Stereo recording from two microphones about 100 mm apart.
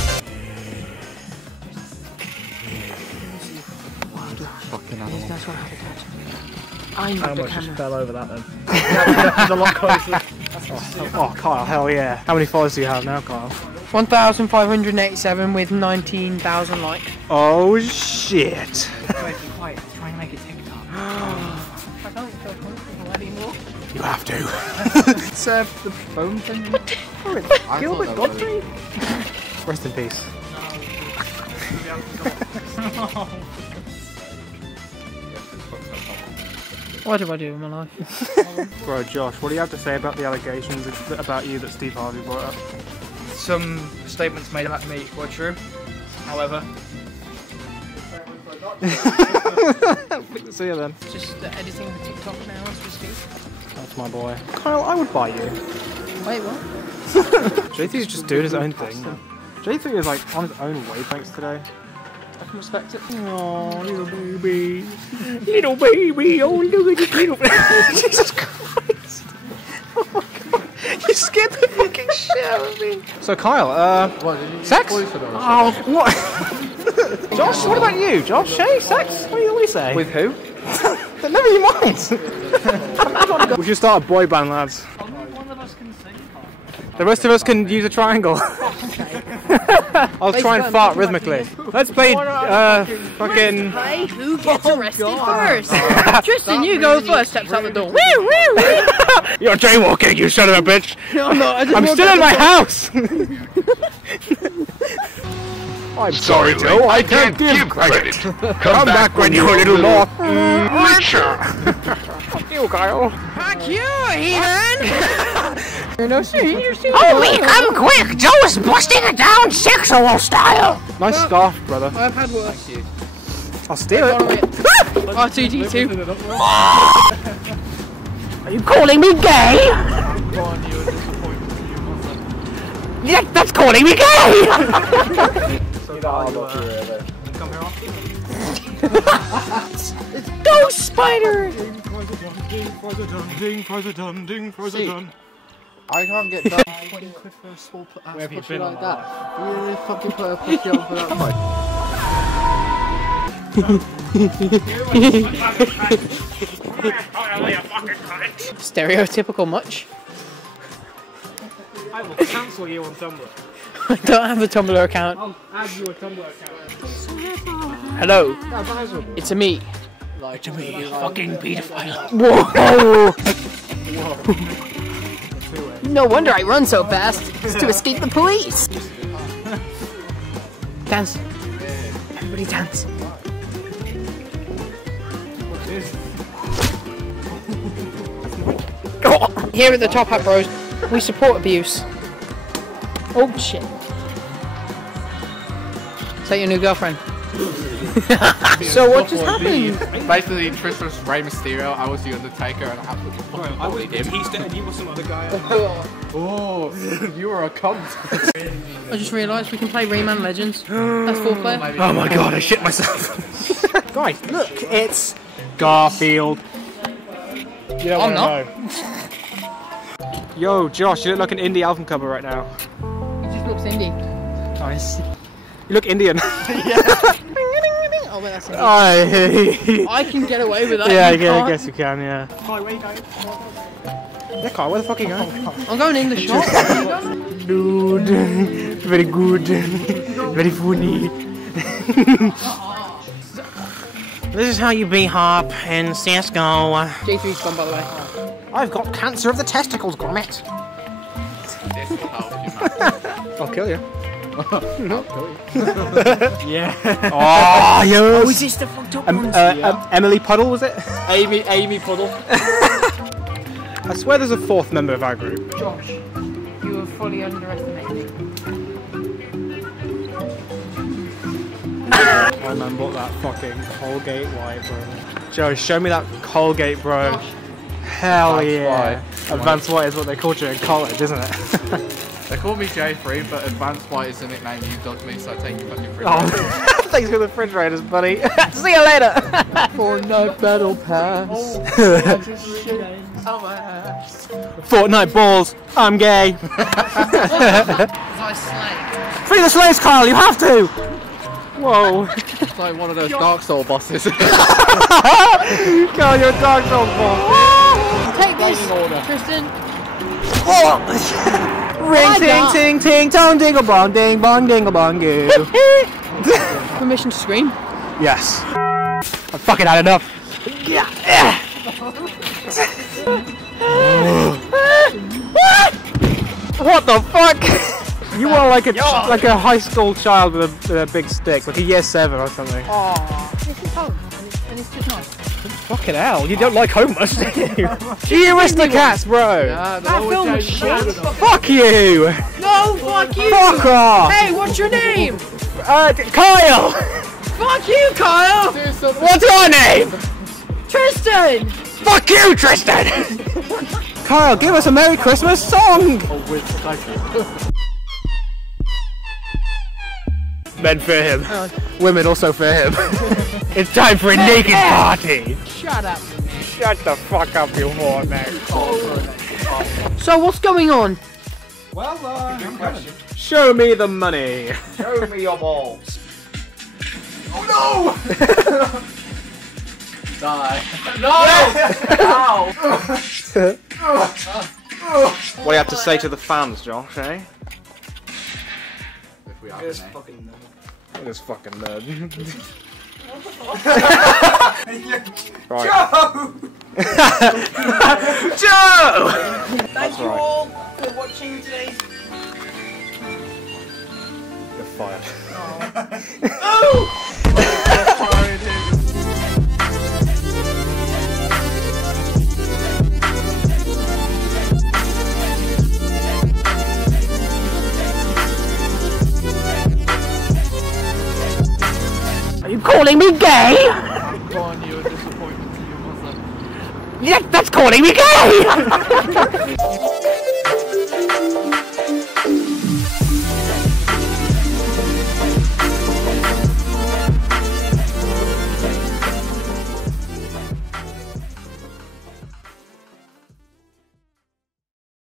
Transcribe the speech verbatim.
Fucking animal. These guys will have attached. I know the camera. Fell over that then. That's a lot closer. Oh, oh, Kyle, hell yeah. How many followers do you have now, Kyle? one thousand five hundred eighty-seven with nineteen thousand likes. Oh shit. Wait, wait, trying to make a TikTok. I don't feel comfortable anymore. You have to. It's uh, the phone thing. Gilbert Godfrey? Rest in peace. What do I do with my life? Bro, Josh, what do you have to say about the allegations about you that Steve Harvey brought up? Some statements made about me were true, however. See you then. Just the editing of the TikTok now as we speak. That's my boy. Kyle, I would buy you. Wait, what? J T's just doing his own thing. J T is like on his own wavelengths today. I can respect it. Oh, little baby. Little baby. Oh, look at this little baby. Jesus Christ. Oh my god. You scared the fucking shit out of me. So, Kyle, uh, what, sex? Oh, what? Josh, what about you? Josh, Shay, sex? What do you say? With who? Never you mind. We should start a boy band, lads. Only one of us can sing. The rest of us can use a triangle. I'll try and fart rhythmically. Let's play, uh, fucking... Let's play who gets arrested oh, first. Tristan, you go first, steps out the door. Woo, woo, woo. You're jaywalking, you son of a bitch. No, no, I just I'm still in my house. I'm sorry, Joe, I can't give credit. Come, Come back when you're a little more richer. Fuck you, Kyle. Fuck you, heathen. No, Holy, come quick! Joe's busting it down sexual style! Nice well, scarf, brother. I've had worse. I'll steal it. R two D two. Are you calling me gay? Go on, you are disappointed. You mustn't. Yeah, that's calling me gay! So Kyle, you uh, come here often? Go, spider! Ding for the dun, ding for the dun, ding for the dun, ding for the dun. I can't get done. twenty quid for a small ass Where have you been like that? Life? You really fucking put a pussy on for that much. Stereotypical much? I will cancel you on Tumblr. I don't have a Tumblr account. I'll add you a Tumblr account. Hello. It's a me. Like, it's a me. Like, fucking pedophile. Whoa. Whoa. No wonder I run so fast. It's to escape the police. Dance. Everybody dance. Oh, here at the Top Hat Bros, we support abuse. Oh shit. Is that your new girlfriend? So what just happened? Basically, Tristan was Rey Mysterio, I was the Undertaker, and I absolutely fucking I was him. Batista and you were some other guy. Oh, you were a cunt. I just realised we can play Rayman Legends. That's four player. Oh my god, I shit myself. Guys, look, it's Garfield. You I'm not. Know. Yo, Josh, you look like an indie album cover right now. He just looks indie. Nice. You look Indian. Yeah. Oh, wait, that's Indian. I can get away with that. Yeah, I guess you can, yeah. Hi, where you going? Yeah, Carl, where the fuck are you going? I'm going in the shop. Dude, very good, very funny. This is how you beat Hop in C S G O. J three's gone, by the way. I've got cancer of the testicles, Gromit. I'll kill you. I'll kill you. Yeah. Oh, yes. Oh, is this the fucked up um, one? Uh, yeah. um, Emily Puddle, was it? Amy, Amy Puddle. I swear there's a fourth member of our group. Josh, you were fully underestimated. I remember that fucking Colgate white, bro. Joe, show me that Colgate, bro. Josh. Hell Advanced yeah. White. Advanced white is what they called you in college, isn't it? They called me J three, but Advanced White is the nickname you dodged me, so I take you back to refrigerators. Oh. Thanks for the refrigerators, buddy. See you later. Fortnite Battle Pass. Oh, I just shit on my ass. Fortnite balls. I'm gay. Free the slaves, Carl. You have to. Whoa. It's like one of those Dark Soul bosses. Carl, you're a Dark Soul boss. Take this, Tristan. Oh. Ring, oh ting, ting, ting, tong, dingle, bong, ding, bong, dingle, bong, goo. Permission to scream? Yes. I've fucking had enough. Yeah. What the fuck? You are like a like a high school child with a, with a big stick, like a year seven or something. Aww. This is home, and it's just nice. Fucking hell, you don't like home much, do you? You Aristocats, bro! Yeah, that film was shit! Fuck you! No, fuck you! Fuck off! Hey, what's your name? Uh, Kyle! Fuck you, Kyle! What's your name? Tristan! Fuck you, Tristan! Kyle, give us a Merry Christmas song! Oh, with Men fear him. Uh, Women also fear him. It's time for a hey, naked hey. party! Shut up. Shut the fuck up, you whore, man. So, what's going on? Well, uh, show me the money. Show me your balls. Oh no! Die. No! Ow! What do you have to say to the fans, Josh, eh? If we are this fucking nerd. This fucking nerd. Right. Joe! Joe! Thank That's you right. all for watching today's. You're fired. Oh! Oh! Are you calling me gay? Go on, you're a disappointment to your mother. Yeah, that's calling me gay!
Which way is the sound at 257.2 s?
Centre (ahead or behind).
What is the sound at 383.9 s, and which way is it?
Speech, centre (ahead or behind).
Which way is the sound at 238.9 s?
Centre (ahead or behind).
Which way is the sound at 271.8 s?
15° left (ahead or behind).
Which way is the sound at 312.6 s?
15° right (ahead or behind).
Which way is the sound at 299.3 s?
20° left (ahead or behind).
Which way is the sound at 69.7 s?
10° left (ahead or behind).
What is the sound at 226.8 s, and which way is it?
Speech, 25° left (ahead or behind).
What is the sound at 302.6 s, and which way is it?
Speech, 60° left (ahead or behind).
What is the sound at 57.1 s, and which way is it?
Speech, 25° left (ahead or behind).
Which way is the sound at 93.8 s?
15° right (ahead or behind).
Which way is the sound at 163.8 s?
10° left (ahead or behind).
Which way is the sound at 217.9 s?
10° right (ahead or behind).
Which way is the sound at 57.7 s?
Centre (ahead or behind).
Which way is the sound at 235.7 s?
Centre (ahead or behind).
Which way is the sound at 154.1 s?
40° left (ahead or behind).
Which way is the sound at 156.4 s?
65° left (ahead or behind).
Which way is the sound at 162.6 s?
15° left (ahead or behind).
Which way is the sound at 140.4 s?
5° left (ahead or behind).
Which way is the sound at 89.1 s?
15° right (ahead or behind).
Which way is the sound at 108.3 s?
15° right (ahead or behind).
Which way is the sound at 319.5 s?
10° right (ahead or behind).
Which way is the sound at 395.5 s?
25° right (ahead or behind).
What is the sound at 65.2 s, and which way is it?
Speech, 15° left (ahead or behind).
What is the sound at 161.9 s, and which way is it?
Speech, 5° left (ahead or behind).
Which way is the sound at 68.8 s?
15° left (ahead or behind).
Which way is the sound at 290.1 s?
60° right (ahead or behind).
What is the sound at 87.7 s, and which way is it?
Speech, 15° right (ahead or behind).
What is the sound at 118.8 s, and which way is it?
Speech, 10° left (ahead or behind).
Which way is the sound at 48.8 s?
15° left (ahead or behind).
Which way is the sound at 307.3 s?
20° left (ahead or behind).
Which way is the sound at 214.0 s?
10° left (ahead or behind).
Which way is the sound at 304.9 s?
Centre (ahead or behind).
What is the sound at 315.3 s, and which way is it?
Speech, 5° left (ahead or behind).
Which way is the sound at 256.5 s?
20° left (ahead or behind).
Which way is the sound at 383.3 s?
25° left (ahead or behind).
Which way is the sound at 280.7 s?
10° right (ahead or behind).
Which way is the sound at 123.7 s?
25° right (ahead or behind).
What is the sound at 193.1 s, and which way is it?
Speech, 5° left (ahead or behind).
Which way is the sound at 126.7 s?
20° right (ahead or behind).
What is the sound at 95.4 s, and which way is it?
Speech, 15° right (ahead or behind).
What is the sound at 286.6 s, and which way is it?
Speech, centre (ahead or behind).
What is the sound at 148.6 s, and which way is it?
Speech, 50° left (ahead or behind).